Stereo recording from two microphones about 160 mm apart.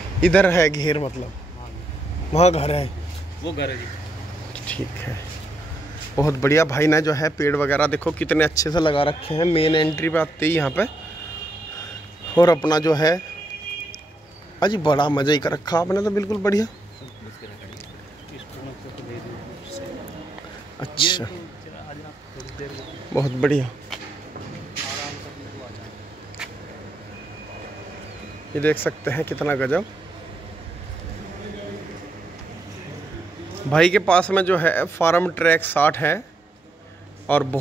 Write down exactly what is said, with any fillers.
इधर है घेर, मतलब वहाँ घर है, वो घर है जी। ठीक है, बहुत बढ़िया। भाई ने जो है पेड़ वगैरह देखो कितने अच्छे से लगा रखे हैं। मेन एंट्री पे आते ही यहाँ पे, और अपना जो है अजी बड़ा मजा ही कर रखा आपने तो, बिल्कुल बढ़िया। अच्छा, बहुत बढ़िया। ये देख सकते हैं कितना गजब। भाई के पास में जो है फार्म ट्रैक साठ है और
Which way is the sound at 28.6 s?
10° left (ahead or behind).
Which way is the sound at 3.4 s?
90° left.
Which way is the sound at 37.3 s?
10° left (ahead or behind).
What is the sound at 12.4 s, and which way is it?
Speech, 25° left (ahead or behind).